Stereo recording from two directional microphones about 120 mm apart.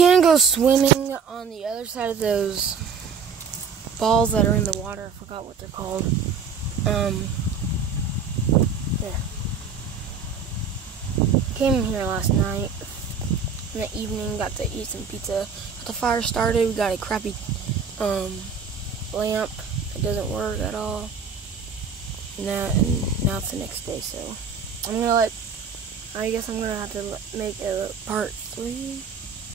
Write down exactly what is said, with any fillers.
You can go swimming on the other side of those balls that are in the water. I forgot what they're called. Um, yeah. Came here last night in the evening, got to eat some pizza. Got the fire started. We got a crappy um, lamp. It doesn't work at all. Now, and now it's the next day, so I'm gonna let. I guess I'm gonna have to let, make a part three.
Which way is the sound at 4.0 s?
5° left (ahead or behind).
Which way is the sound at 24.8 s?
25° right (ahead or behind).